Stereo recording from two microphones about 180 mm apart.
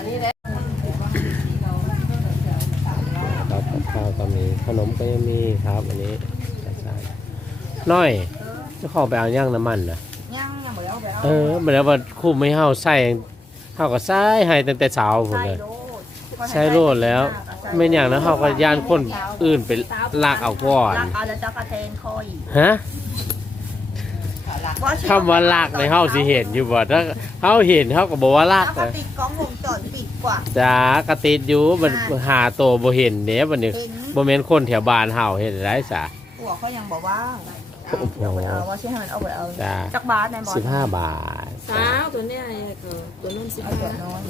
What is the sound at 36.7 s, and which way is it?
Speech, 30° right (ahead or behind).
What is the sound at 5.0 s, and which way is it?
Speech, 15° left (ahead or behind).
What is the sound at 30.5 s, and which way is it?
Speech, centre (ahead or behind).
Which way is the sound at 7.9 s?
Centre (ahead or behind).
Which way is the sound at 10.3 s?
30° right (ahead or behind).